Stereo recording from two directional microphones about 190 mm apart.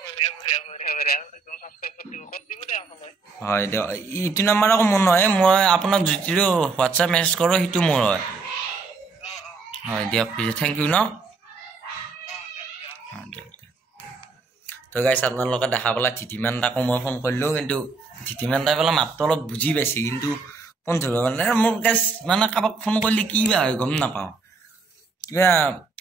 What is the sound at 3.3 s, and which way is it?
Speech, 15° left (ahead or behind).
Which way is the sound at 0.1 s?
30° left (ahead or behind).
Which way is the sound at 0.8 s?
50° left (ahead or behind).